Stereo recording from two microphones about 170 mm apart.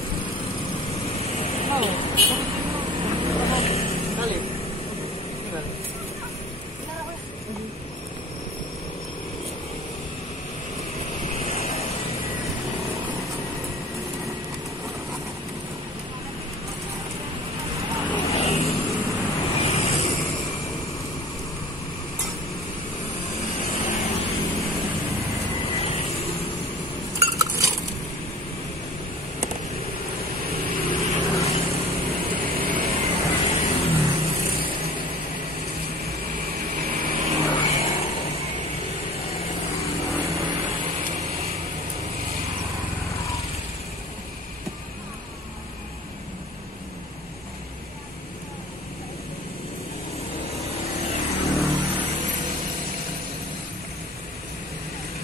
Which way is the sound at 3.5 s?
35° left (ahead or behind).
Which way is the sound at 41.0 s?
45° right (ahead or behind).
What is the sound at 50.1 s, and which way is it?
Vehicle, 40° left (ahead or behind).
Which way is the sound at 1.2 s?
40° left (ahead or behind).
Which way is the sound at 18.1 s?
35° left (ahead or behind).